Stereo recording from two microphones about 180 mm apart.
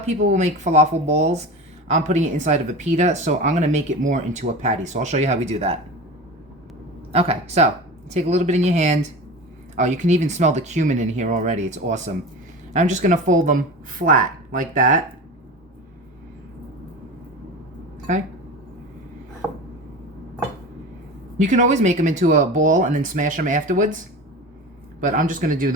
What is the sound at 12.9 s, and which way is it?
Speech, 45° right (ahead or behind).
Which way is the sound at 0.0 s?
40° right (ahead or behind).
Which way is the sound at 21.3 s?
45° right (ahead or behind).